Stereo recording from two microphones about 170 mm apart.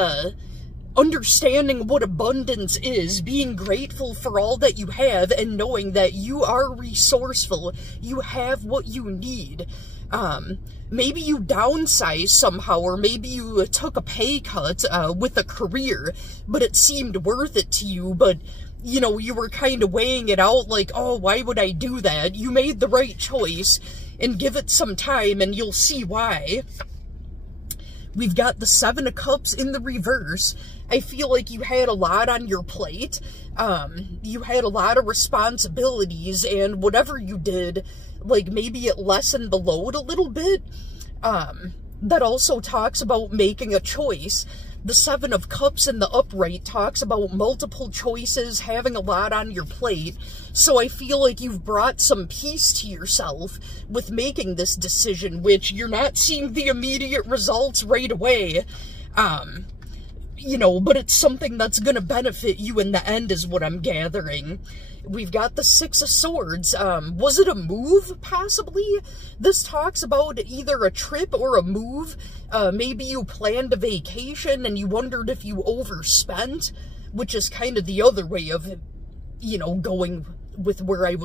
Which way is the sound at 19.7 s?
10° left (ahead or behind).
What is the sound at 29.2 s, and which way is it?
Speech, 15° left (ahead or behind).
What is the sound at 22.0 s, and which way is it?
Speech, 10° left (ahead or behind).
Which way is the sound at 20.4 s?
10° left (ahead or behind).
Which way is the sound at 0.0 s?
5° left (ahead or behind).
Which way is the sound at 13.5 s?
10° left (ahead or behind).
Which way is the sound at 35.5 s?
10° left (ahead or behind).